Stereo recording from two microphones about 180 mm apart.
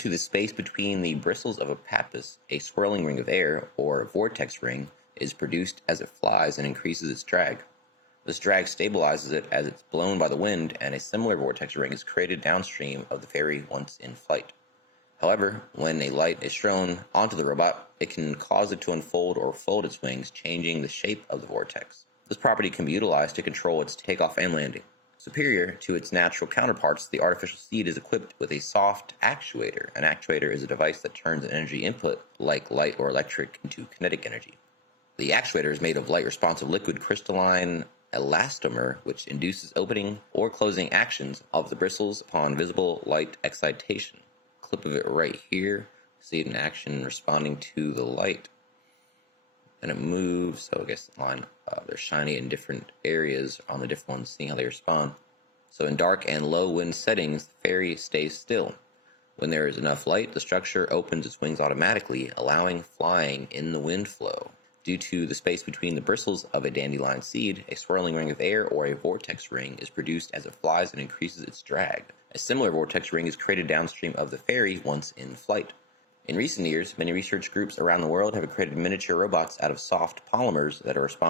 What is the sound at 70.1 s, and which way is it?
Speech, 70° left (ahead or behind).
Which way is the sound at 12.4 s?
65° left (ahead or behind).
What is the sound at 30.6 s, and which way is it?
Speech, 65° left (ahead or behind).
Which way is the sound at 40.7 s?
70° left (ahead or behind).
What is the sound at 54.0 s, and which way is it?
Speech, 45° left (ahead or behind).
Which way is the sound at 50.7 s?
65° left (ahead or behind).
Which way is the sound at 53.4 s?
75° left (ahead or behind).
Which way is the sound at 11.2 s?
55° left (ahead or behind).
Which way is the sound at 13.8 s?
65° left (ahead or behind).